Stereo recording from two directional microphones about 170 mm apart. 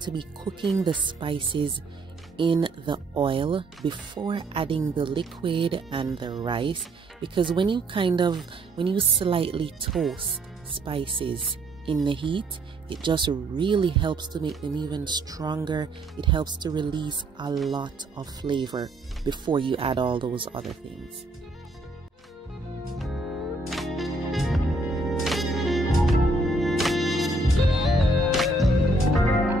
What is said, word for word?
to be cooking the spices in the oil before adding the liquid and the rice, because when you kind of when you slightly toast spices in the heat, it just really helps to make them even stronger. It helps to release a lot of flavor before you add all those other things.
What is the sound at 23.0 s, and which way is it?
Music, centre (ahead or behind).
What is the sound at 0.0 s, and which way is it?
Speech, 30° right (ahead or behind).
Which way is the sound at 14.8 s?
25° right (ahead or behind).